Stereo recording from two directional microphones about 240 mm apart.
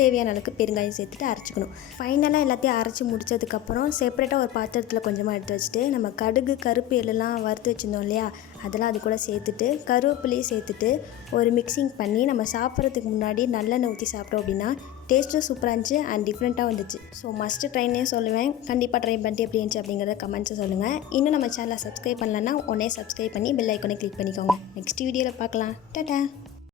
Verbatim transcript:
தேவையான அளவுக்கு பெருங்காயம் சேர்த்துட்டு அரைச்சிக்கணும். ஃபைனலாக எல்லாத்தையும் அரைச்சி முடிச்சதுக்கப்புறம் செப்பரேட்டாக ஒரு பாத்திரத்தில் கொஞ்சமாக எடுத்து வச்சுட்டு நம்ம கடுகு கருப்பு எல்லாம் வறுத்து வச்சுருந்தோம் இல்லையா, அதெல்லாம் அது கூட சேர்த்துட்டு கருவேப்பிலையும் சேர்த்துட்டு ஒரு மிக்சிங் பண்ணி நம்ம சாப்பிட்றதுக்கு முன்னாடி நல்லெண்ணெய் ஊற்றி சாப்பிட்டோம் அப்படின்னா டேஸ்ட்டும் சூப்பராக இருந்துச்சு அண்ட் டிஃப்ரெண்ட்டாக வந்துச்சு. ஸோ மஸ்ட் ட்ரைனே சொல்லுவேன். கண்டிப்பாக ட்ரை பண்ணிட்டு எப்படி இருந்துச்சு அப்படிங்கிறத கமெண்ட்ஸை சொல்லுங்கள். இன்னும் நம்ம சேனலை சப்ஸ்கிரைப் பண்ணலன்னா உடனே சப்ஸ்கிரைப் பண்ணி பெல் ஐக்கானை கிளிக் பண்ணிக்கோங்க. நெக்ஸ்ட் வீடியோவில் பார்க்கலாம். டாடா.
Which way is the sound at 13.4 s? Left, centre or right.
Left.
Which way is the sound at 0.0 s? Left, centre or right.
Left.